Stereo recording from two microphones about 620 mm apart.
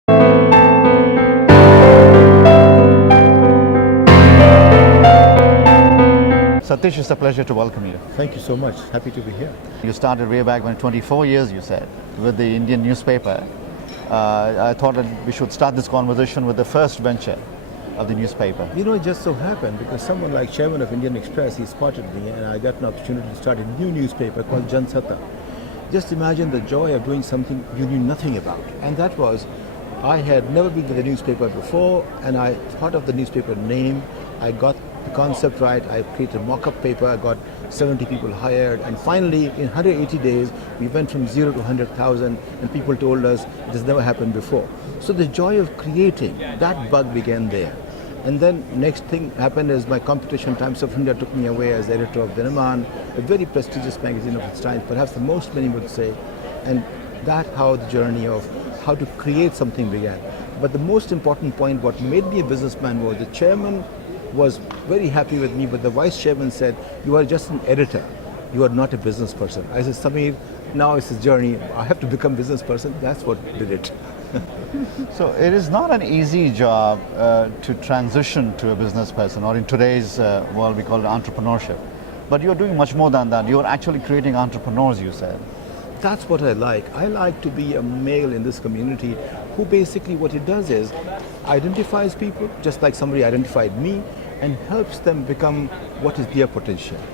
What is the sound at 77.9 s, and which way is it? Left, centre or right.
Speech, right.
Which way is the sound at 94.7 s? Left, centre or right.
Left.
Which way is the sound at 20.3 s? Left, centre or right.
Centre.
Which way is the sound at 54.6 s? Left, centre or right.
Left.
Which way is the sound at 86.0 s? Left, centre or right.
Left.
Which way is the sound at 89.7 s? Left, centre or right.
Left.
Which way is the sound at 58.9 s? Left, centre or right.
Left.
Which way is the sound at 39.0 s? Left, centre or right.
Left.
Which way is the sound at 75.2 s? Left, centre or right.
Right.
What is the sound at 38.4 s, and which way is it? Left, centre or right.
Speech, left.